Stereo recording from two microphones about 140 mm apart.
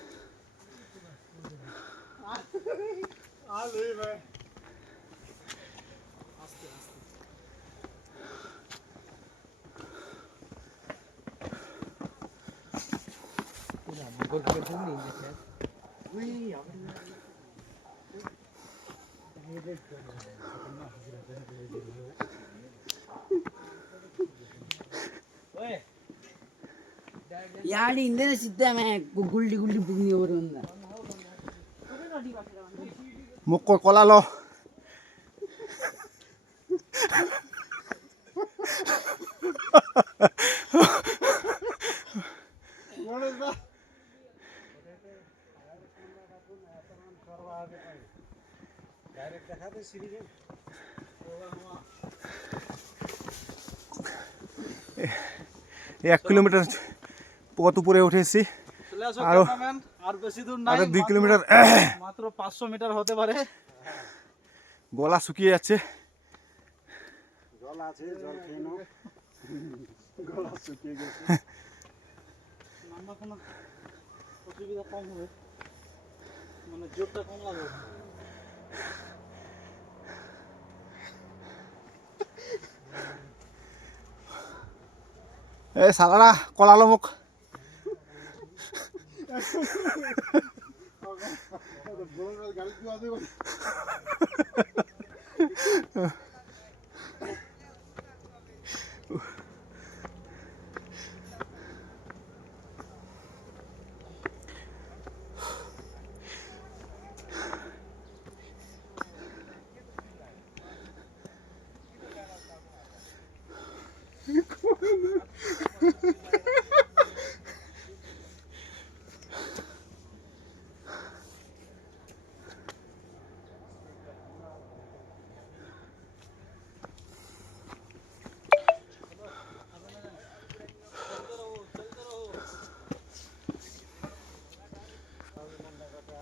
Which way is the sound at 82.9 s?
20° right (ahead or behind).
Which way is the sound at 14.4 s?
35° right (ahead or behind).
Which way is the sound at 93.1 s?
20° right (ahead or behind).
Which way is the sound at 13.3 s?
Centre (ahead or behind).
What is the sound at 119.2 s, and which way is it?
Sniff, 40° right (ahead or behind).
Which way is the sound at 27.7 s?
15° right (ahead or behind).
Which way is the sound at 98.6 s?
30° right (ahead or behind).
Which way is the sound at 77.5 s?
20° right (ahead or behind).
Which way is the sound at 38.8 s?
40° right (ahead or behind).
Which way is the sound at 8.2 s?
10° left (ahead or behind).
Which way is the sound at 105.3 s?
35° right (ahead or behind).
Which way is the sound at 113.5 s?
35° right (ahead or behind).